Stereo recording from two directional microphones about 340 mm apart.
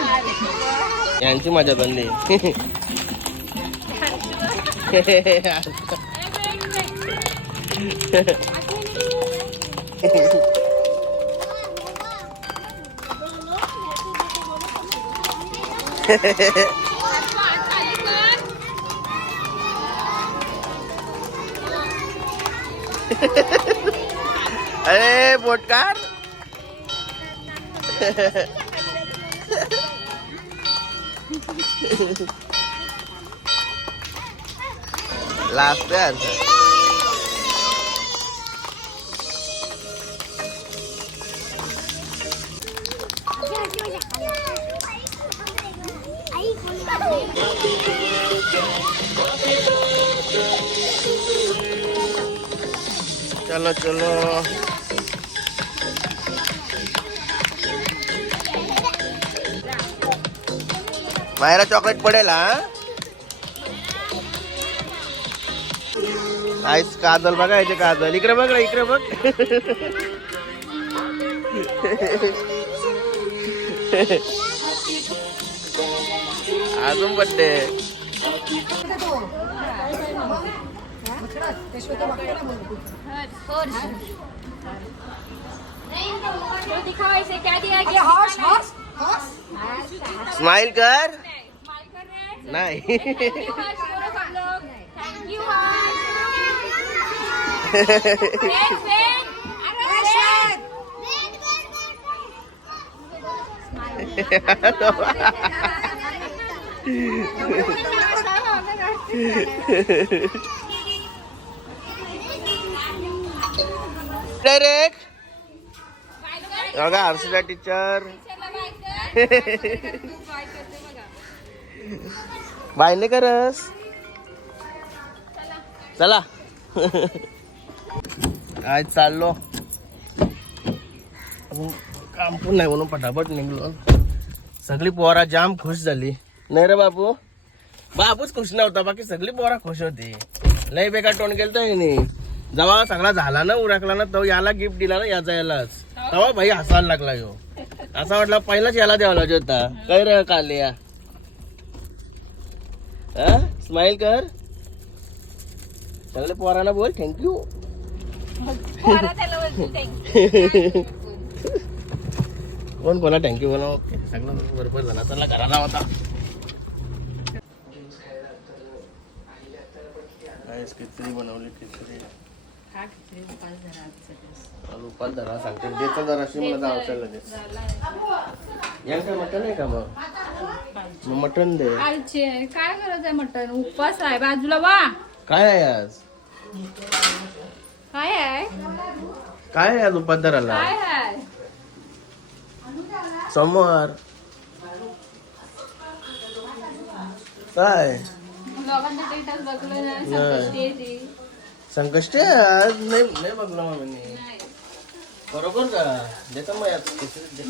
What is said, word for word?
यांची मजा बनली. अरे बोटकार. लास्ट यार. चलो चलो मायरा चॉकलेट पडेल. हा आईस काजल बघायचे. काजल इकडे बघ रे, इकडे बघ. अजून बड्डे. स्माइल कर. नहीं डायरेक्ट बघा हर्षदा टीचर. बाय नाही करस. चला आज चाललो. काम पण नाही म्हणून पटापट निघलो. सगळी पोरा जाम खुश झाली. नाही रे बाबू. बाबूच खुश नव्हता, बाकी सगळी पोरा खुश होती. लय बेकार टोन केलतोय नाही. जेव्हा सगळा झाला ना, उरकला ना, तो याला गिफ्ट दिला ना, याचा यालाच, तेव्हा भाई हसायला लागला. यो असा वाटला पहिलाच याला द्यावा लागत होता. काय रे कालिया. स्माइल कर. सगळे पोरांना बोल थँक्यू. कोण बोला थँक्यू बोला. सगळं बरोबर झाला. चला घराला होता. खिचडी बनवली. खिचडी उपास धरा सांगते. देतो जराशी मला जावचं लगेच. यांचं मटण आहे का मग? मटण दे. काय गरज आहे मटण? उपवास आहे. बाजूला वा. काय आहे आज? काय आहे? काय आहे आज उपास धराला? काय आहे? समोर काय? संकष्टी आज नाही नाही बघलं मम्मीने. बरोबर का? देतो मग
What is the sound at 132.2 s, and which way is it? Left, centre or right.
Speech, centre.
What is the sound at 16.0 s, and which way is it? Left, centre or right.
Speech, centre.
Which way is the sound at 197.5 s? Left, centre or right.
Centre.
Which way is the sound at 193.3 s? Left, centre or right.
Centre.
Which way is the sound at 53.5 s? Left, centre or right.
Centre.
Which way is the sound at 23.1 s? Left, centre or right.
Centre.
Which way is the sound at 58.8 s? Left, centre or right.
Left.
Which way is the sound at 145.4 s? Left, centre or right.
Centre.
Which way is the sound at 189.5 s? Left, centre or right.
Centre.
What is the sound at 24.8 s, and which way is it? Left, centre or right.
Music, centre.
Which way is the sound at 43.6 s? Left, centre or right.
Centre.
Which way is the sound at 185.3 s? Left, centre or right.
Centre.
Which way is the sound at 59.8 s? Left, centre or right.
Centre.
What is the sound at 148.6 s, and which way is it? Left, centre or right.
Speech, centre.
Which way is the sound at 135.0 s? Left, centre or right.
Centre.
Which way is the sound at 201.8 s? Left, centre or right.
Centre.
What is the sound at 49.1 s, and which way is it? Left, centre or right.
Music, centre.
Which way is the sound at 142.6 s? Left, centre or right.
Centre.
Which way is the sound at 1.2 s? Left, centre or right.
Centre.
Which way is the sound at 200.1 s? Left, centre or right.
Centre.